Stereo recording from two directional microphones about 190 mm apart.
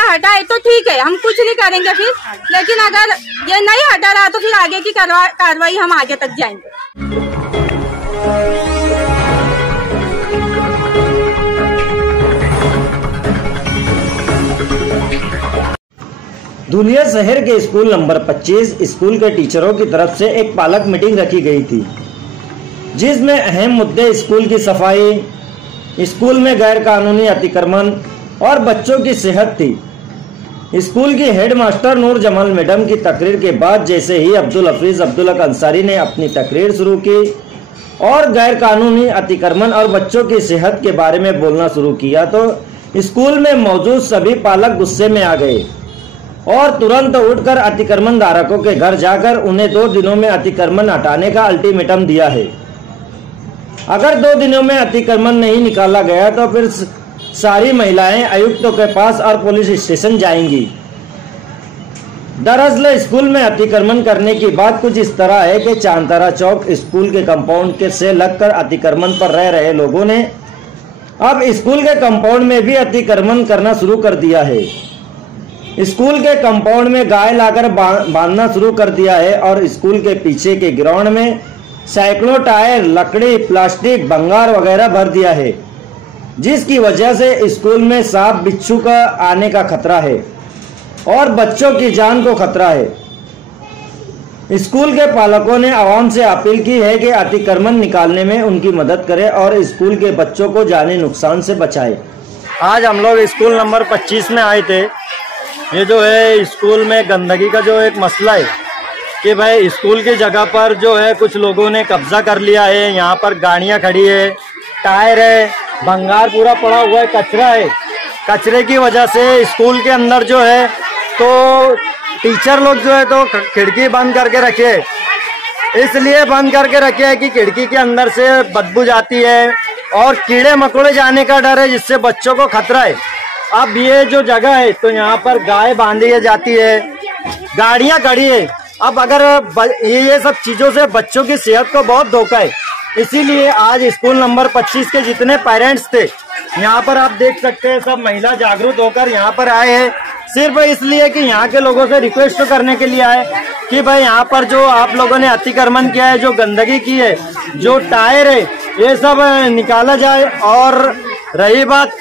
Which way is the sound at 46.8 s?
15° right (ahead or behind).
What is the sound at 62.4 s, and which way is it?
A man's voice, 15° right (ahead or behind).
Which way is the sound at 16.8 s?
20° right (ahead or behind).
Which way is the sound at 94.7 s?
15° right (ahead or behind).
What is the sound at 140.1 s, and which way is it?
A man's voice, 15° left (ahead or behind).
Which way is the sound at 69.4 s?
15° right (ahead or behind).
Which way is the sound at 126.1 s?
5° right (ahead or behind).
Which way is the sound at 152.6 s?
10° left (ahead or behind).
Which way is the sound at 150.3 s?
45° left (ahead or behind).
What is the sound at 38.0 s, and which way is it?
A man's voice, 15° right (ahead or behind).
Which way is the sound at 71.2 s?
15° right (ahead or behind).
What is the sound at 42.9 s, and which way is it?
A man's voice, 15° right (ahead or behind).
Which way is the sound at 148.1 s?
40° right (ahead or behind).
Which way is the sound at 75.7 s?
15° right (ahead or behind).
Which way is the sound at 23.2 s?
20° right (ahead or behind).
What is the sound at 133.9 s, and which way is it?
A man's voice, 5° left (ahead or behind).